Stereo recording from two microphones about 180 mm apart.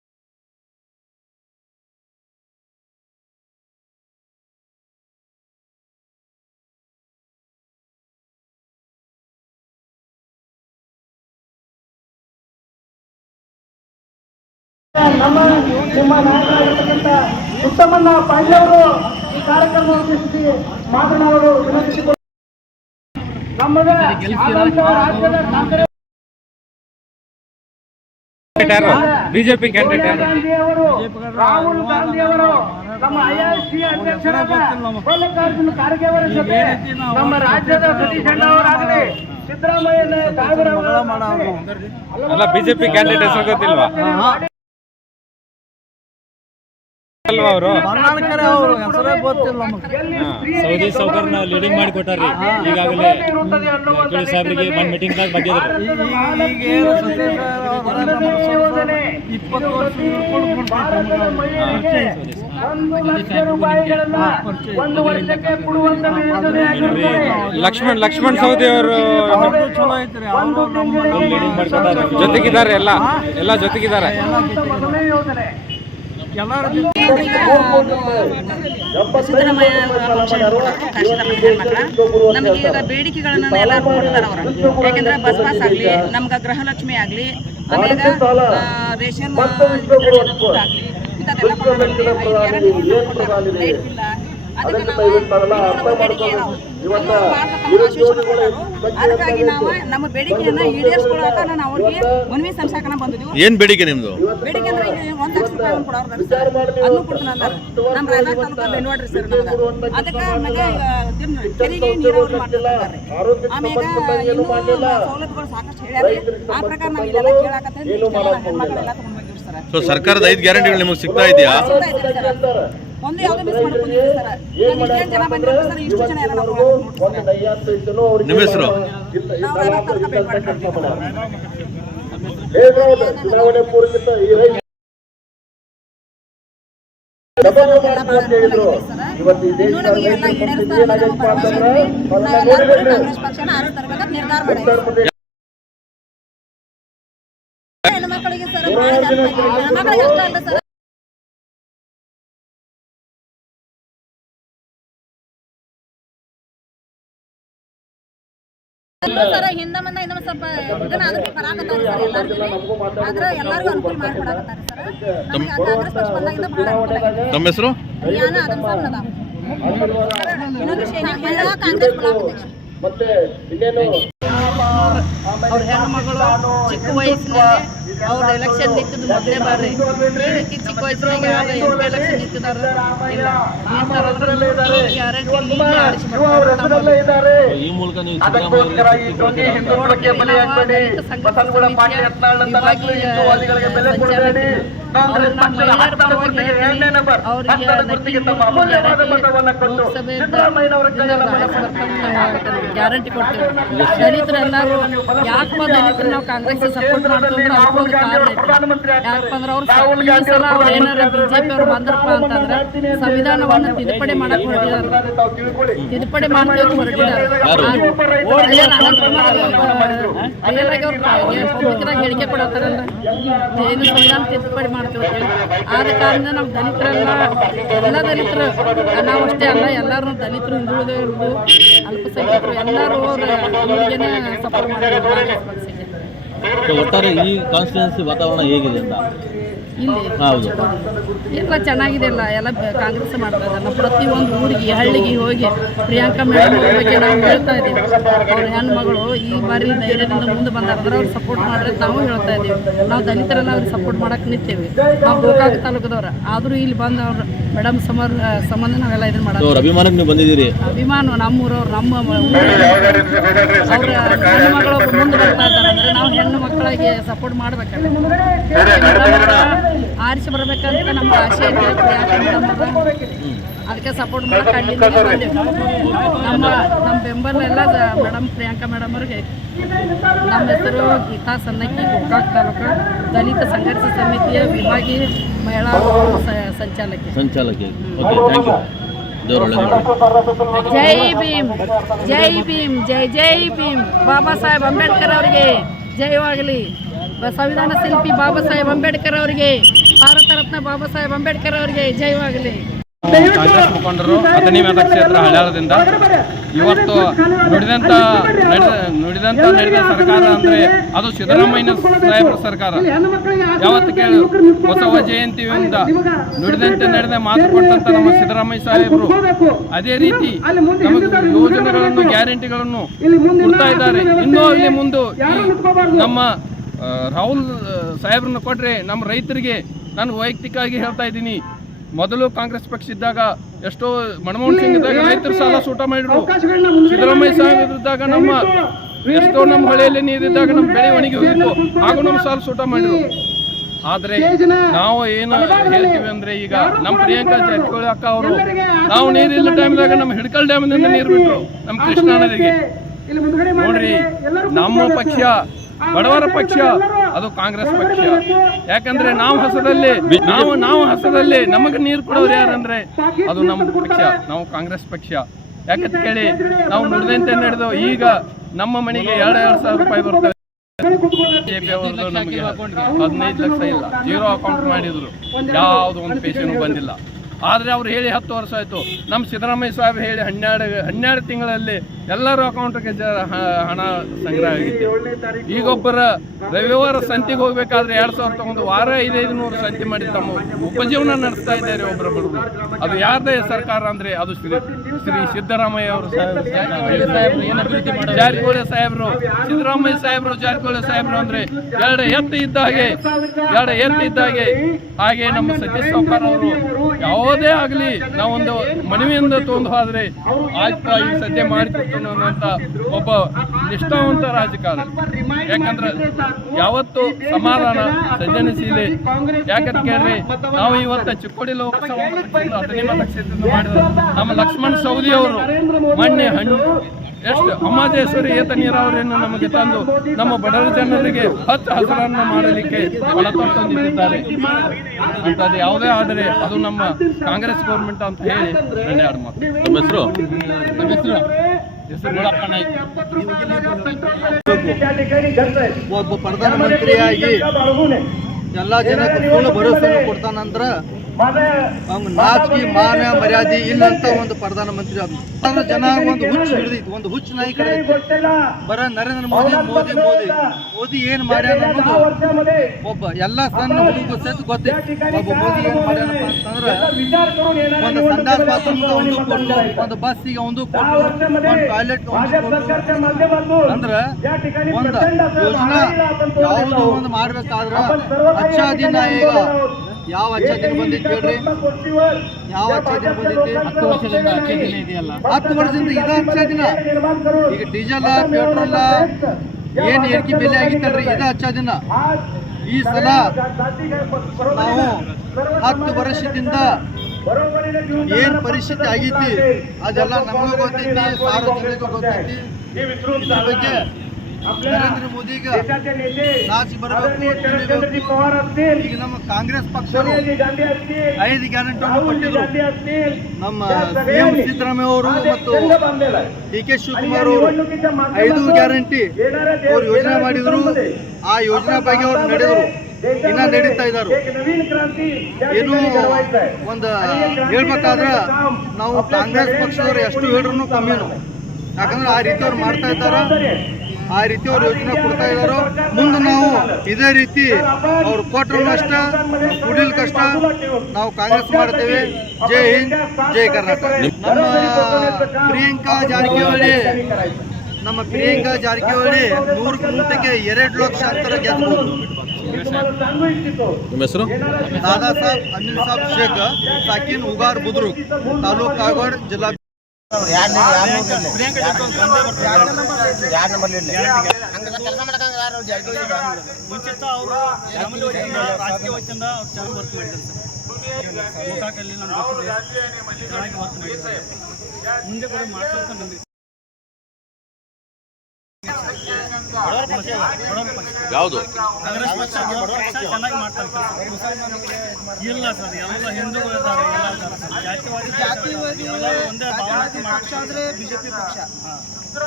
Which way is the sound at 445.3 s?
55° right (ahead or behind).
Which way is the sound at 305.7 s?
70° right (ahead or behind).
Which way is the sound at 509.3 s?
15° right (ahead or behind).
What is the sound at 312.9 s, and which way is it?
Speech, 65° right (ahead or behind).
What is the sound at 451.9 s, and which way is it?
A man's voice, 10° right (ahead or behind).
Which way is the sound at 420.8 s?
5° left (ahead or behind).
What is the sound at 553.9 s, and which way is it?
Speech, 25° left (ahead or behind).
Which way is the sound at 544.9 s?
15° right (ahead or behind).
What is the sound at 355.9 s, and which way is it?
A man's voice, 10° left (ahead or behind).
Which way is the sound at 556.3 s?
15° right (ahead or behind).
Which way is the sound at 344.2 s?
70° right (ahead or behind).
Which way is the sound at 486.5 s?
10° right (ahead or behind).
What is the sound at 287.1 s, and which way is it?
Speech, 45° left (ahead or behind).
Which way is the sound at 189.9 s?
65° right (ahead or behind).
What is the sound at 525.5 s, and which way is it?
Speech, 15° right (ahead or behind).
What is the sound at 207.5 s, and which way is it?
A man's voice, 60° right (ahead or behind).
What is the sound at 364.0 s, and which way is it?
A man's voice, 5° left (ahead or behind).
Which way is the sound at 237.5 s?
40° left (ahead or behind).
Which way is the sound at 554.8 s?
15° right (ahead or behind).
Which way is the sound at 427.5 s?
10° left (ahead or behind).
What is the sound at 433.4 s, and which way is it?
Speech, 65° right (ahead or behind).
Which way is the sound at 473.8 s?
10° right (ahead or behind).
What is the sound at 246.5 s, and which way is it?
Speech, 60° right (ahead or behind).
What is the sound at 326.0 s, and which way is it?
Speech, 10° left (ahead or behind).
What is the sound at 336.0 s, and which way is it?
A man's voice, 65° right (ahead or behind).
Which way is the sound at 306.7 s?
Centre (ahead or behind).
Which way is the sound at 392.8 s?
10° left (ahead or behind).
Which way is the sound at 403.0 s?
75° right (ahead or behind).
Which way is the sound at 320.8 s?
10° left (ahead or behind).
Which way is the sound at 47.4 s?
Centre (ahead or behind).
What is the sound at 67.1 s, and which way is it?
Speech, 5° right (ahead or behind).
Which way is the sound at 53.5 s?
60° right (ahead or behind).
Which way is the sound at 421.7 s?
70° right (ahead or behind).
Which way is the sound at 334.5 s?
60° right (ahead or behind).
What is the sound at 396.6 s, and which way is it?
Speech, 20° right (ahead or behind).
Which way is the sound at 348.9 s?
5° left (ahead or behind).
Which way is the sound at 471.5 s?
15° right (ahead or behind).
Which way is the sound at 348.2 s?
70° right (ahead or behind).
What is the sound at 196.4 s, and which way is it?
A man's voice, 65° right (ahead or behind).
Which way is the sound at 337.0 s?
10° left (ahead or behind).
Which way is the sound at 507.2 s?
50° right (ahead or behind).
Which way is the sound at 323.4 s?
10° left (ahead or behind).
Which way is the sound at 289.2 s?
60° left (ahead or behind).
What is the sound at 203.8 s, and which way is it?
Speech, 50° right (ahead or behind).